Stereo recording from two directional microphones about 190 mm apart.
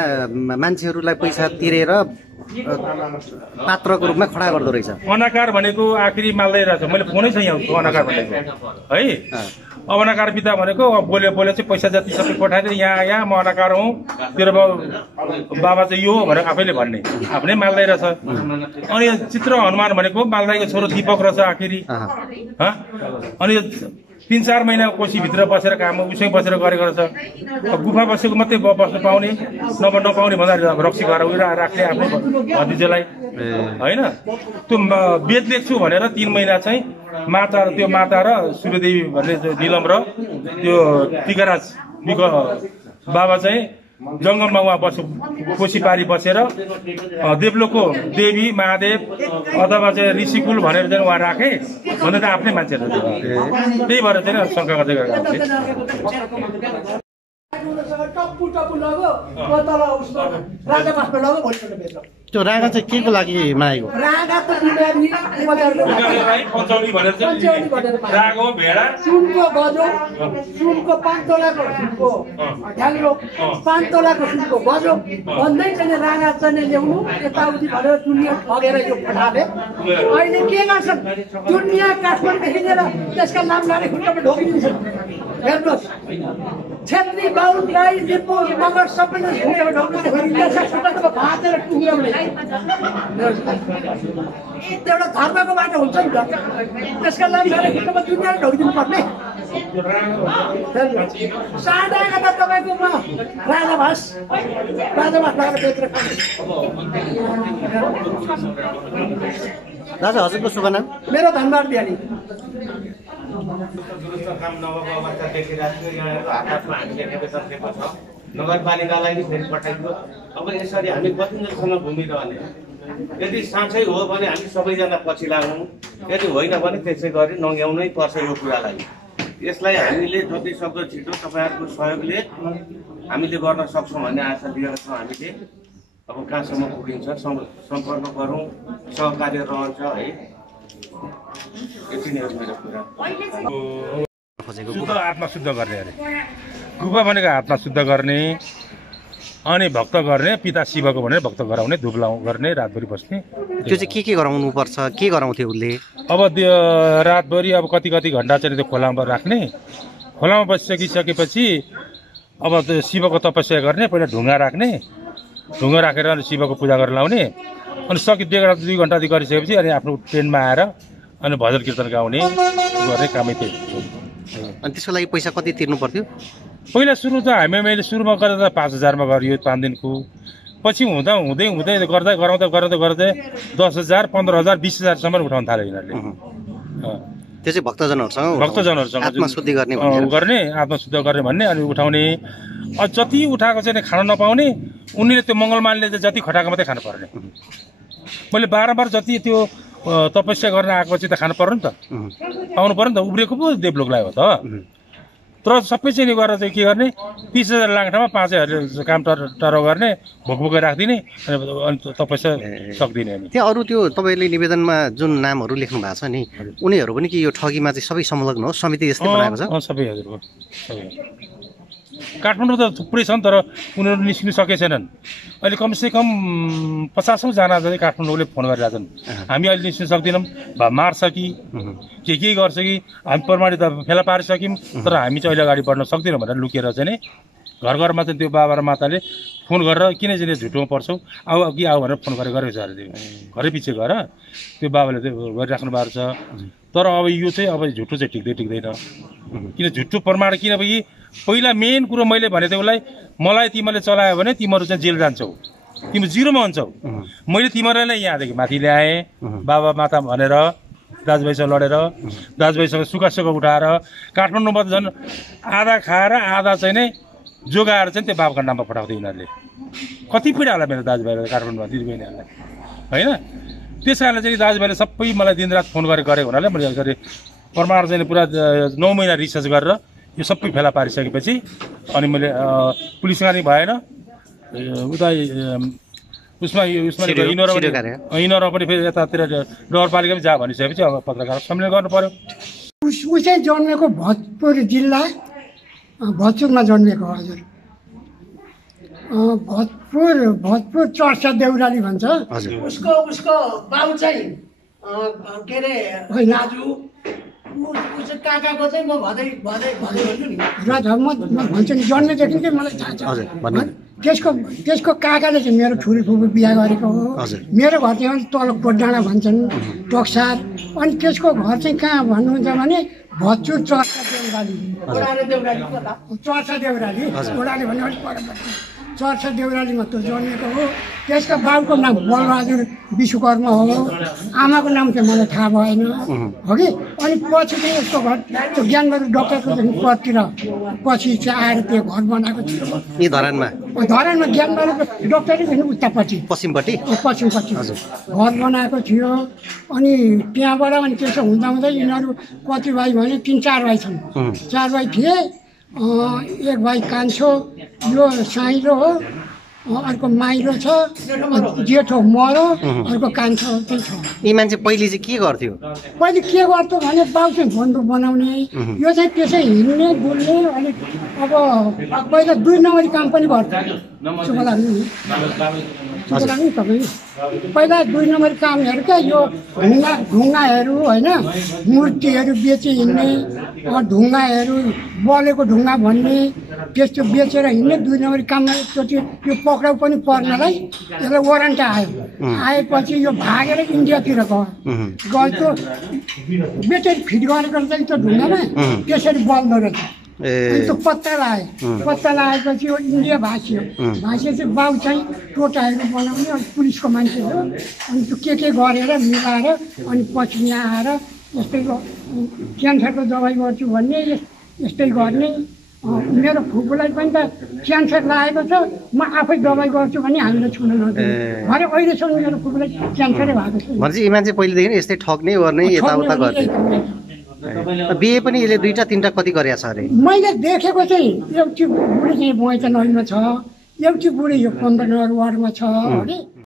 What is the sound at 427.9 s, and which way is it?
Speech, 5° left (ahead or behind).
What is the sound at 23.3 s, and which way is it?
A man's voice, 5° left (ahead or behind).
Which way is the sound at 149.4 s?
10° left (ahead or behind).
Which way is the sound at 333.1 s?
Centre (ahead or behind).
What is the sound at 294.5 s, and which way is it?
Speech, 10° right (ahead or behind).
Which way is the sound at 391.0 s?
5° left (ahead or behind).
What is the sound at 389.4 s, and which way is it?
A man's voice, 5° left (ahead or behind).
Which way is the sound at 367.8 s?
15° left (ahead or behind).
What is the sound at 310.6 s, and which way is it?
A man's voice, 5° left (ahead or behind).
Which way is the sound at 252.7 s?
5° left (ahead or behind).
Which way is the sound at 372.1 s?
5° left (ahead or behind).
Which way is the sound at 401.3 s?
Centre (ahead or behind).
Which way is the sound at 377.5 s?
5° left (ahead or behind).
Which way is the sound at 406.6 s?
Centre (ahead or behind).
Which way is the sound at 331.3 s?
Centre (ahead or behind).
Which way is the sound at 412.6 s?
10° right (ahead or behind).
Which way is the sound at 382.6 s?
20° right (ahead or behind).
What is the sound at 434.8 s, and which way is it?
Speech, 10° left (ahead or behind).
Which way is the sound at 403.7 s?
Centre (ahead or behind).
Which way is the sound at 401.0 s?
10° right (ahead or behind).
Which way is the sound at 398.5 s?
Centre (ahead or behind).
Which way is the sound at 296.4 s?
5° left (ahead or behind).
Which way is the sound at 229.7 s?
10° left (ahead or behind).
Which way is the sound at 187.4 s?
Centre (ahead or behind).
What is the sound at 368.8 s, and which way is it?
A man's voice, centre (ahead or behind).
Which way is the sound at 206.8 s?
10° left (ahead or behind).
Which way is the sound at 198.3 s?
10° left (ahead or behind).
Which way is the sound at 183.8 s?
5° left (ahead or behind).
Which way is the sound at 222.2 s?
5° left (ahead or behind).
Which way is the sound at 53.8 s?
10° left (ahead or behind).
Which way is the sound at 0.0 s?
10° left (ahead or behind).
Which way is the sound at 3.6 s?
10° left (ahead or behind).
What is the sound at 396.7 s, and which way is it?
Speech, 5° left (ahead or behind).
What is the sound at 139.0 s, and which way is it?
A man's voice, 20° left (ahead or behind).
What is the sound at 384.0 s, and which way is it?
A man's voice, 5° left (ahead or behind).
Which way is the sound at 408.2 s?
15° right (ahead or behind).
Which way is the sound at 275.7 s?
10° left (ahead or behind).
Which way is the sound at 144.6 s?
10° left (ahead or behind).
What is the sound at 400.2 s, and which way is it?
Speech, centre (ahead or behind).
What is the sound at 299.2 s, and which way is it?
Speech, 10° left (ahead or behind).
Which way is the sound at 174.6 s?
Centre (ahead or behind).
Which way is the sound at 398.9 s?
10° right (ahead or behind).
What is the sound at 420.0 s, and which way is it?
A woman's voice, 15° right (ahead or behind).